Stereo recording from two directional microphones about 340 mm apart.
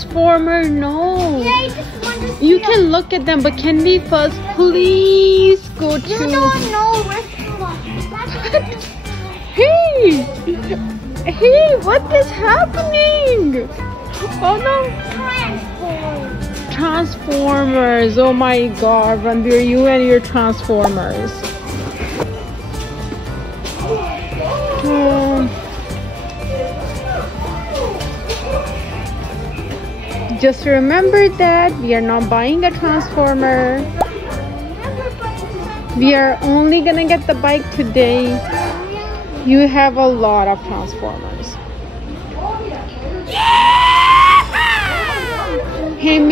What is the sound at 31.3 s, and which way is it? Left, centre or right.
A woman's voice, left.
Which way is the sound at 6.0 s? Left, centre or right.
Centre.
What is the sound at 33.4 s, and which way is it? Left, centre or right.
A child's voice, centre.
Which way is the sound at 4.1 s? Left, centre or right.
Centre.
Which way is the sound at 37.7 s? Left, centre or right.
Centre.